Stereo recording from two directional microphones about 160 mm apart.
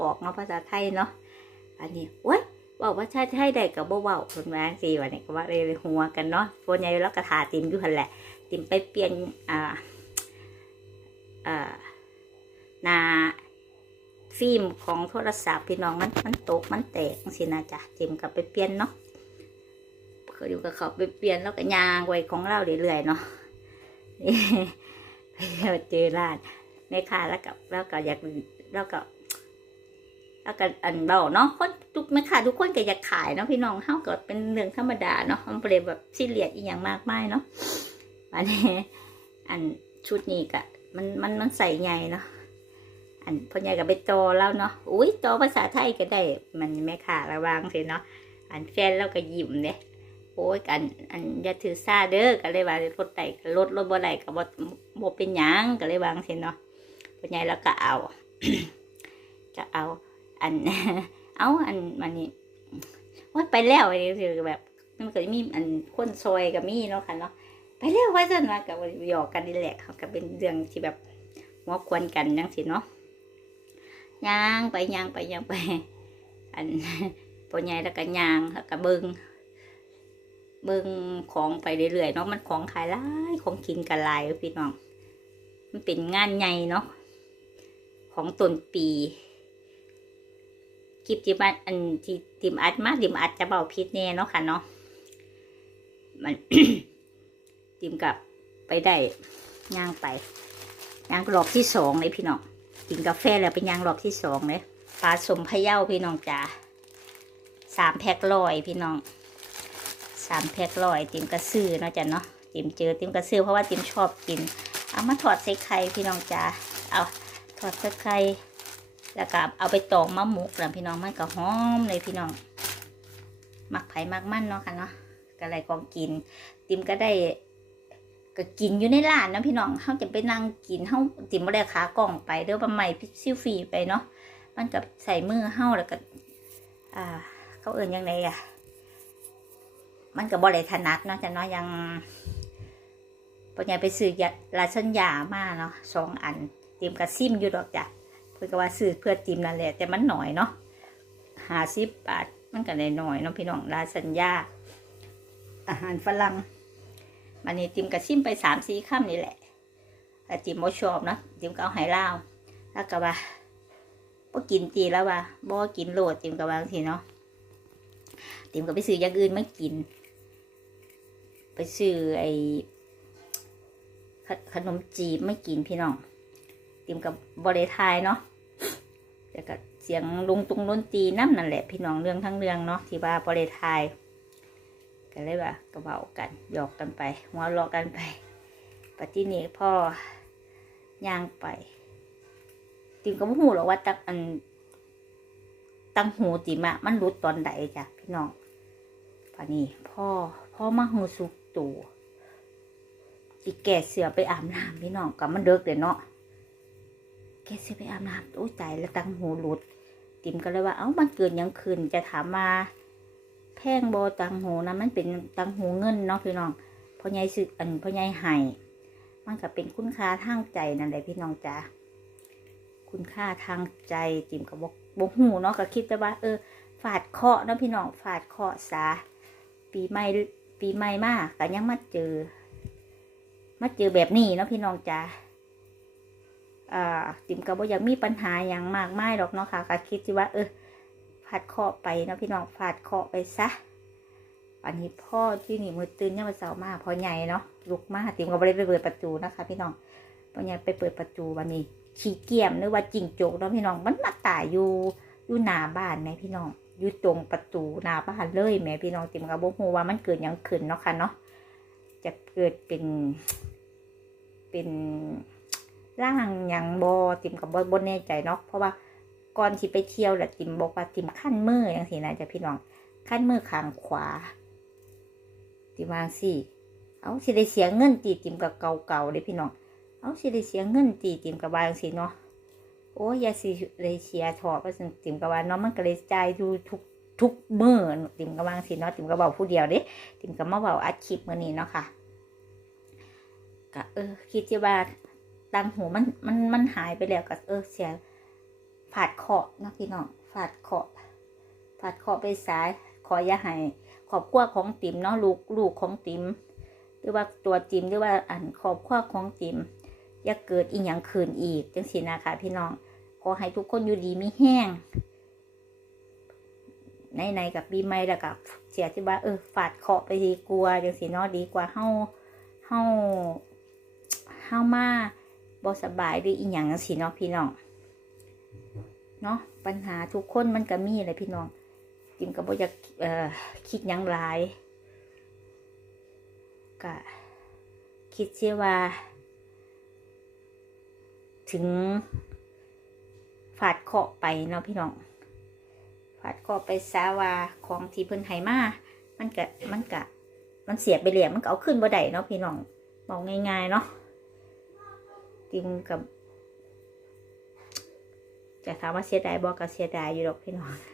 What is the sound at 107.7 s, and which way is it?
Speech, centre (ahead or behind).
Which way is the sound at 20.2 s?
5° right (ahead or behind).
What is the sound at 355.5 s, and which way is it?
A woman's voice, 15° left (ahead or behind).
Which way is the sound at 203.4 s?
10° left (ahead or behind).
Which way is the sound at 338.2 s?
10° left (ahead or behind).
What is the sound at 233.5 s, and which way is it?
Speech, 10° left (ahead or behind).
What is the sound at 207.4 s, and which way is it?
Speech, 10° left (ahead or behind).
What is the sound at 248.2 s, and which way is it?
Speech, 15° left (ahead or behind).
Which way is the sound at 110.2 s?
Centre (ahead or behind).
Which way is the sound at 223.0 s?
10° left (ahead or behind).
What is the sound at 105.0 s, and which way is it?
Speech, 5° left (ahead or behind).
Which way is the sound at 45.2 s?
25° right (ahead or behind).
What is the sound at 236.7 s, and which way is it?
Speech, 10° left (ahead or behind).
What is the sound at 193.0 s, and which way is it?
A woman's voice, 10° left (ahead or behind).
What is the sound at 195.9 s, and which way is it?
A woman's voice, centre (ahead or behind).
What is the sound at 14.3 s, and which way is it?
A woman's voice, 15° right (ahead or behind).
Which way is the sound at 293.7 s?
5° left (ahead or behind).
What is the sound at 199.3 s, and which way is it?
Speech, 10° left (ahead or behind).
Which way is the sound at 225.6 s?
10° left (ahead or behind).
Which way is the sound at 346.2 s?
10° left (ahead or behind).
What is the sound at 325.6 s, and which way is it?
Speech, 10° left (ahead or behind).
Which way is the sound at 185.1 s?
Centre (ahead or behind).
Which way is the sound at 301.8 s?
15° left (ahead or behind).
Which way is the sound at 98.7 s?
20° right (ahead or behind).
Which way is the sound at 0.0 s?
10° right (ahead or behind).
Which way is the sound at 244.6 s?
15° left (ahead or behind).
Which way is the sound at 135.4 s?
10° right (ahead or behind).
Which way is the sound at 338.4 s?
10° left (ahead or behind).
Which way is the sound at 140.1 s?
15° right (ahead or behind).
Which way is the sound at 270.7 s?
10° left (ahead or behind).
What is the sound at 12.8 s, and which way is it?
A woman's voice, 10° right (ahead or behind).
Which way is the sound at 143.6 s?
10° right (ahead or behind).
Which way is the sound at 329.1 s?
15° left (ahead or behind).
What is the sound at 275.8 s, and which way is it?
A woman's voice, 10° left (ahead or behind).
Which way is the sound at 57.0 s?
Centre (ahead or behind).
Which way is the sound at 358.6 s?
5° left (ahead or behind).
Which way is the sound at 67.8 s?
5° left (ahead or behind).